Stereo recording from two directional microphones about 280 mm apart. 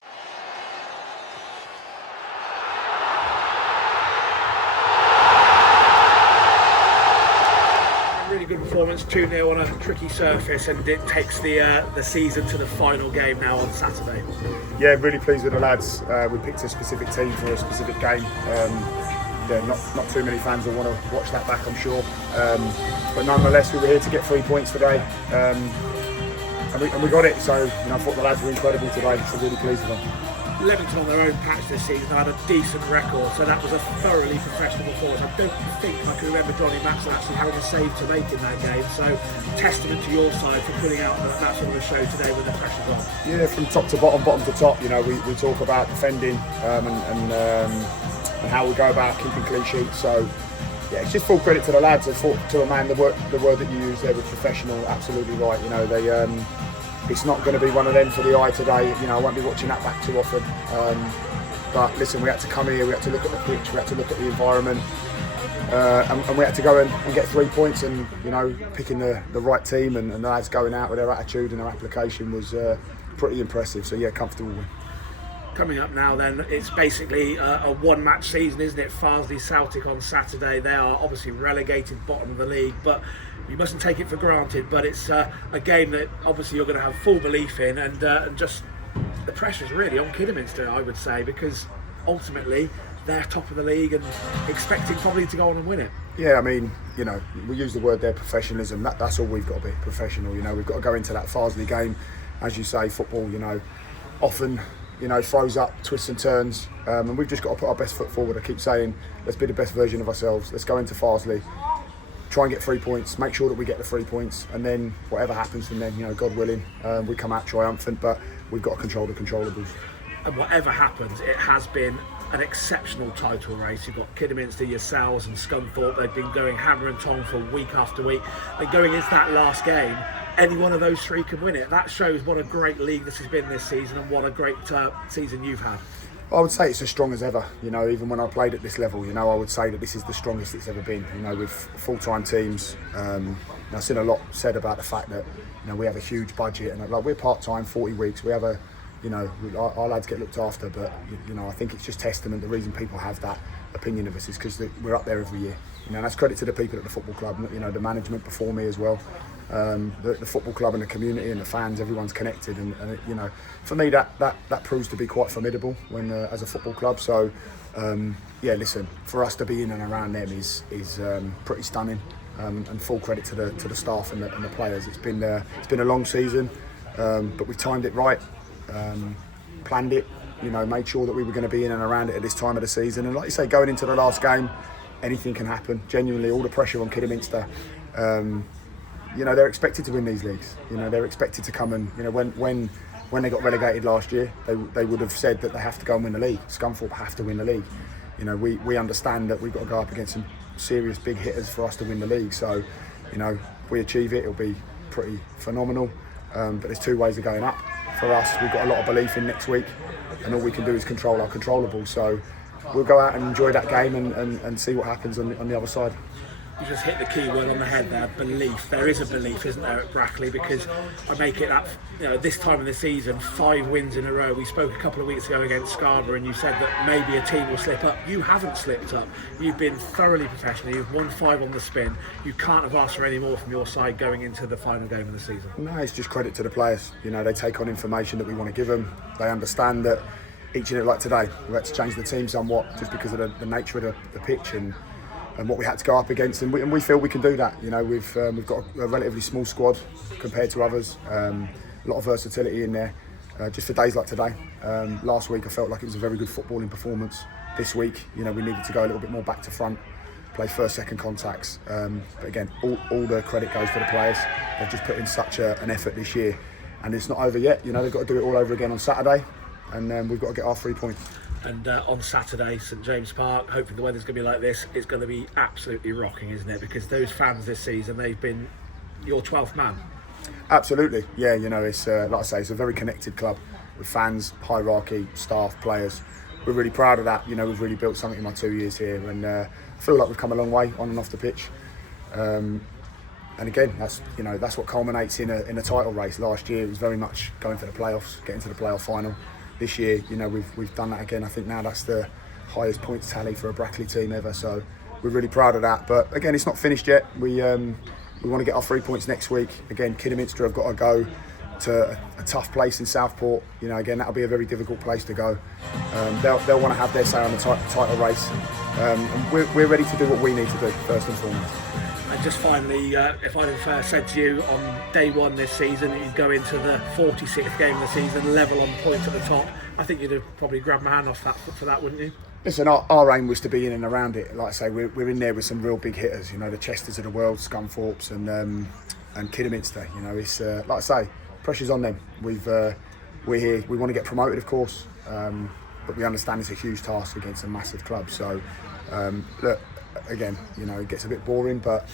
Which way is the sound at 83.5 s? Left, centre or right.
Right.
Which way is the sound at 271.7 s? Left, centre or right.
Right.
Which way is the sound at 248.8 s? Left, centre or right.
Centre.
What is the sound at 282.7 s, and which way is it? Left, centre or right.
Speech, centre.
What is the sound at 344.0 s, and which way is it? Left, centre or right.
A man's voice, centre.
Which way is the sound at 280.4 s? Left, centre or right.
Centre.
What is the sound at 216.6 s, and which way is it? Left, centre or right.
Speech, right.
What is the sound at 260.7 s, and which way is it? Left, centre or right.
Speech, centre.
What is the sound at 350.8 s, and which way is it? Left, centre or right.
A man's voice, centre.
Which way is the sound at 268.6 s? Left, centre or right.
Centre.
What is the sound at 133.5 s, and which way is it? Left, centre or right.
Speech, right.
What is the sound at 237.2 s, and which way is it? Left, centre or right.
Speech, centre.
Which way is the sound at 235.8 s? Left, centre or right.
Centre.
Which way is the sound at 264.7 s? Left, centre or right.
Centre.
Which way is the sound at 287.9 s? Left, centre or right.
Centre.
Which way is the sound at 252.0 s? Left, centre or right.
Centre.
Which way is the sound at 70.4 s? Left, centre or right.
Centre.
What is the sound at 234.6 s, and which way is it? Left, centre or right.
Speech, right.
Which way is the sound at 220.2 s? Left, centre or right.
Right.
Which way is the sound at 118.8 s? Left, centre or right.
Centre.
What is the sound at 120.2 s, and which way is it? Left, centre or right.
A man's voice, right.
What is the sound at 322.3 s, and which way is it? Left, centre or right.
Speech, right.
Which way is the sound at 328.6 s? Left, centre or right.
Right.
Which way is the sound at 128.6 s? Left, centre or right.
Right.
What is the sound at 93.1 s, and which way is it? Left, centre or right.
Speech, right.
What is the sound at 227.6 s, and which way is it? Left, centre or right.
Speech, right.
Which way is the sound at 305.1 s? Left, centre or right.
Centre.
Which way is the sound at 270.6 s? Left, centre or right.
Centre.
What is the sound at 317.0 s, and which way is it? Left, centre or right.
Speech, centre.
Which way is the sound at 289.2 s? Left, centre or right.
Centre.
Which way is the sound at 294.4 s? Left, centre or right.
Centre.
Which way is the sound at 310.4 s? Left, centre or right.
Centre.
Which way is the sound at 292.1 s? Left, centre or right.
Centre.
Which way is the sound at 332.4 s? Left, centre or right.
Centre.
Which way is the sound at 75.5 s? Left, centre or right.
Right.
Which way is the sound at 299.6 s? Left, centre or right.
Centre.